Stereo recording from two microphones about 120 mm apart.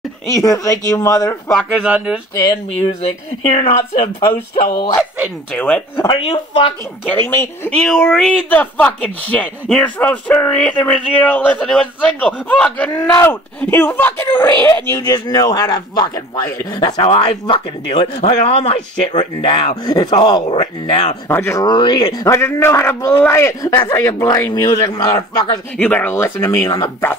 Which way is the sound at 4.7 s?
30° left (ahead or behind).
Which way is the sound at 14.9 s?
30° left (ahead or behind).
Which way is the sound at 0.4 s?
25° left (ahead or behind).